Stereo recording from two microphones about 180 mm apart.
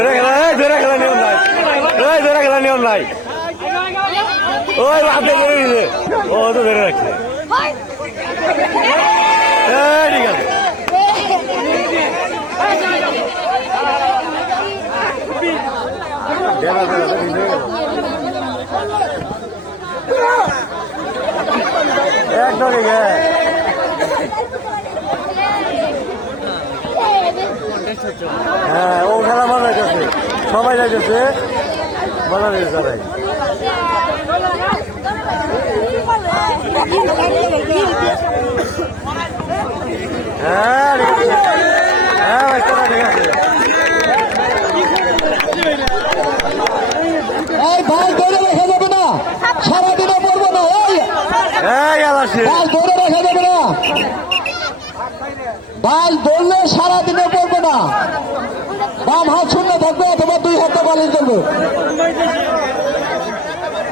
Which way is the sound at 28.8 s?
15° left (ahead or behind).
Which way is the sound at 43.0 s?
70° left (ahead or behind).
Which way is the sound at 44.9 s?
35° right (ahead or behind).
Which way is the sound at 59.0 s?
30° left (ahead or behind).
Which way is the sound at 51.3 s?
Centre (ahead or behind).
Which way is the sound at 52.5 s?
25° left (ahead or behind).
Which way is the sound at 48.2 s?
30° left (ahead or behind).